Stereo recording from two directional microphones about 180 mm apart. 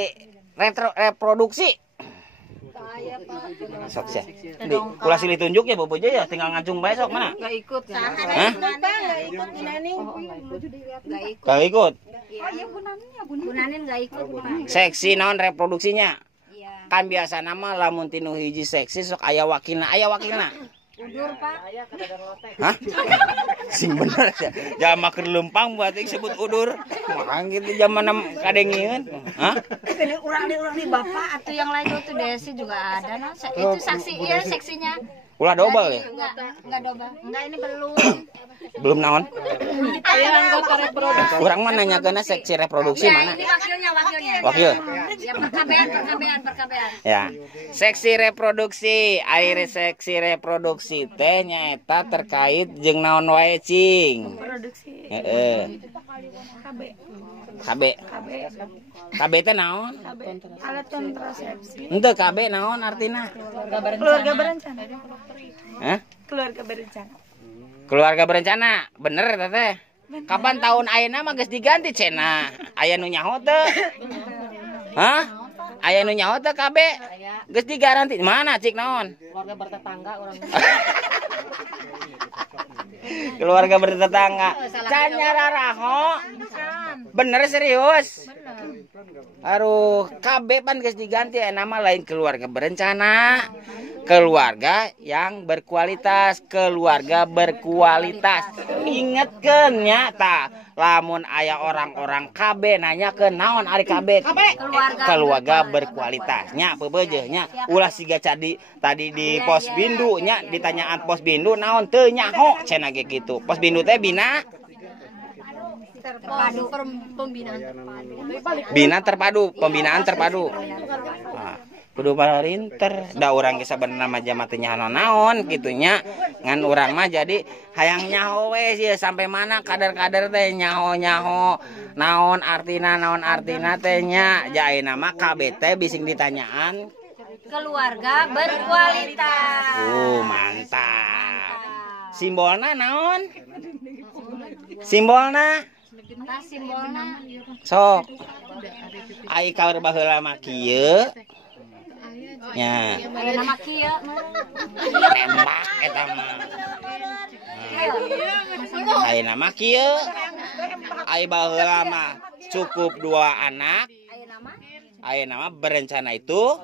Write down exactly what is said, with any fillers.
retro reproduksi. Sok sih. Di ulah silih tunjuk ya Bobo ya, tinggal ngacung besok mana? Enggak ikut ya. Hah? Enggak ikut Bunanin. Enggak ikut. Enggak ikut. Oh iya Bunanin ya, Bunanin enggak ikut. Seksi naon reproduksinya? Iya. Kan biasa nama lamun tinu hiji seksi sok aya wakilna, aya wakilna. Udur Pak. Hah? Sing bener ya. Jangan maker lempang buat disebut udur. Mah gitu zaman kadengieun. Hah? Ini urang di urang di Bapak atau yang lain itu Desi juga ada nah. Itu saksi ya seksinya. Ulah dobel ya? Enggak, enggak dobel. Enggak ini belum. Belum naon? Aya anggota reproduksi. Urang mah nanyakeunna seksi reproduksi mana? Ini wakilnya, wakilnya. Wakil. Ya perkabean, perkabean, perkabean. Ya. Seksi reproduksi, air seksi reproduksi teh nyaeta terkait jeung naon wae cing? Reproduksi. Heeh. K B. K B. K B teh naon? Alat kontrasepsi. Henteu K B naon artina? Keluarga berencana. Hah? Keluarga berencana. Keluarga berencana, bener teh. Kapan tahun ayeuna mah geus diganti cenah. Aya nu nyaho teh? Hah? Aya nu nyaho teh K B? Geus digaranti. Mana cik naon? Keluarga bertetangga urang. Keluarga bertetangga. Can nyararaho. Bener serius? Bener. Aduh, K B pan geus diganti nama lain keluarga berencana. Keluarga yang berkualitas, keluarga berkualitas. Ingetkeun nya tah, lamun aya orang-orang K B nanyakeun naon ari K B? Keluarga, keluarga berkualitas. Nya peubeujeuh nya. Ulah siga tadi tadi di pos bindu nya ditanyaan pos bindu naon teu nyaho cenah ge kitu. Pos bindu teh bina terpadu pembinaan terpadu. Bina terpadu, pembinaan terpadu. Nah, kudu parinter. Da urang ge sabenerna mah jama teu nyaho naon kitu nya. Ngan urang mah jadi hayang nyaho we sih sampai mana kadar-kadar teh nyaho-nyaho. Naon artina naon artina teh nya. Jaina mah K B teh bising ditanyaan keluarga berkualitas. Oh, mantap. Simbolna naon? Simbolna? Nah, simbolna. Sok. Ai kawer baheula mah kieu. Nya. Aya nama kieu mah. Nembak eta mah. Aya nama kieu. Ai baheula mah cukup dua anak. Aya nama? Aya nama berencana itu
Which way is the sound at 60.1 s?
15° right (ahead or behind).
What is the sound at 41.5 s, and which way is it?
A man's voice, 15° right (ahead or behind).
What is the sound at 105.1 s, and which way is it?
Speech, 10° right (ahead or behind).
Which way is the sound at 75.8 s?
Centre (ahead or behind).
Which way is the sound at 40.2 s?
35° right (ahead or behind).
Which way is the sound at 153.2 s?
15° left (ahead or behind).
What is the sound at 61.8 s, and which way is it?
Speech, 25° left (ahead or behind).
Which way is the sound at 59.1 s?
25° left (ahead or behind).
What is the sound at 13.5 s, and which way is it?
Speech, 60° left (ahead or behind).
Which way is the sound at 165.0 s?
30° right (ahead or behind).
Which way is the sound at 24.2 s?
15° right (ahead or behind).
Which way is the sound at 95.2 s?
Centre (ahead or behind).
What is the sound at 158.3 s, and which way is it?
Speech, 45° right (ahead or behind).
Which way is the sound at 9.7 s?
50° right (ahead or behind).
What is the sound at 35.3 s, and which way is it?
A man's voice, 15° right (ahead or behind).